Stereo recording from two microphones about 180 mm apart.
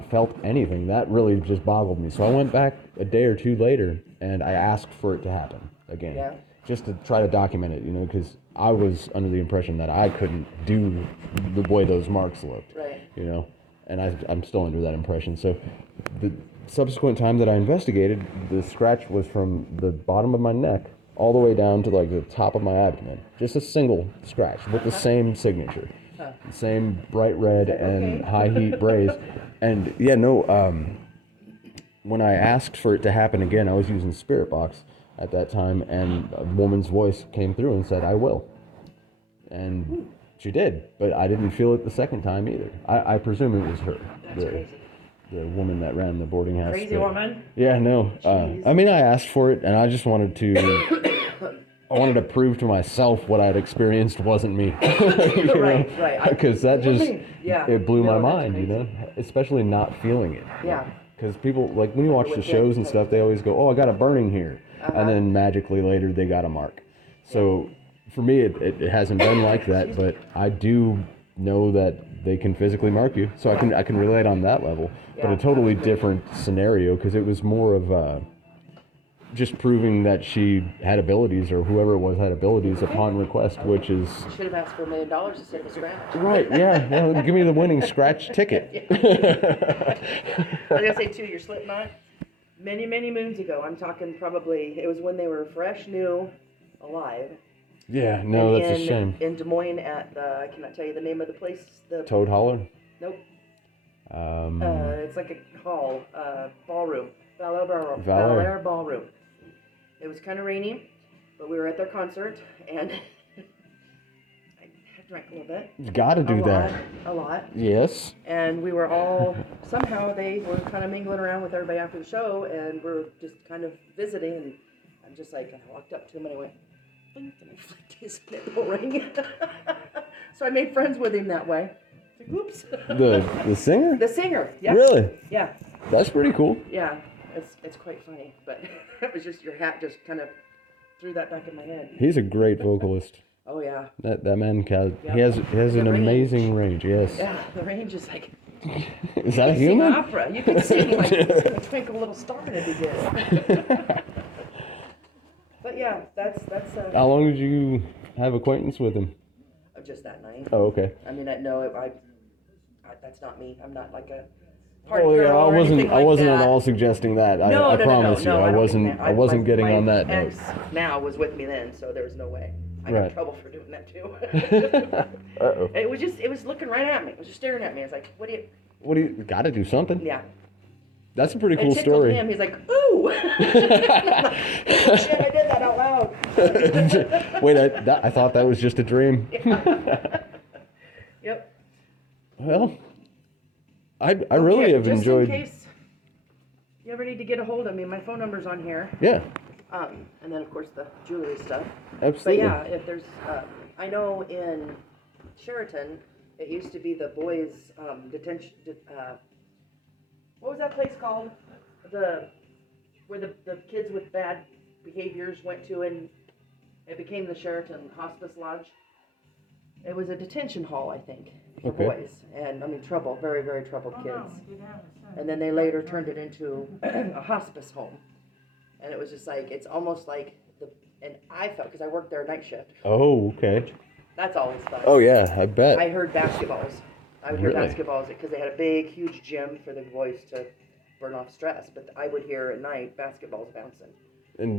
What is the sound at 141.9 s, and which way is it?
Speech, 40° left (ahead or behind).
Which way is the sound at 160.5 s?
40° left (ahead or behind).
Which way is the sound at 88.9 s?
40° left (ahead or behind).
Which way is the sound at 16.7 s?
35° left (ahead or behind).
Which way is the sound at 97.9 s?
45° left (ahead or behind).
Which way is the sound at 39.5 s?
35° left (ahead or behind).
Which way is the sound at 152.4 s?
45° left (ahead or behind).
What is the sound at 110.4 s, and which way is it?
Speech, 45° left (ahead or behind).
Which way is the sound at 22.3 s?
35° left (ahead or behind).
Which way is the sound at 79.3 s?
40° left (ahead or behind).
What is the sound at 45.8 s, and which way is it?
Speech, 40° left (ahead or behind).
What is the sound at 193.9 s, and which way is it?
Speech, 40° left (ahead or behind).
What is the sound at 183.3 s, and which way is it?
Speech, 40° left (ahead or behind).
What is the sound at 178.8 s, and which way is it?
Speech, 45° left (ahead or behind).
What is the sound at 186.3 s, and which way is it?
Speech, 45° left (ahead or behind).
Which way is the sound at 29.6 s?
45° left (ahead or behind).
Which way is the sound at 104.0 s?
40° left (ahead or behind).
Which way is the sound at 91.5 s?
40° left (ahead or behind).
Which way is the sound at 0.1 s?
35° left (ahead or behind).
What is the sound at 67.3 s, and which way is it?
Speech, 40° left (ahead or behind).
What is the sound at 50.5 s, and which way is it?
Speech, 30° left (ahead or behind).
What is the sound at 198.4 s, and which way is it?
Speech, 40° left (ahead or behind).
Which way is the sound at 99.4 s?
50° left (ahead or behind).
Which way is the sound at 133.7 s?
50° left (ahead or behind).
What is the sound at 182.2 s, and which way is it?
Speech, 25° right (ahead or behind).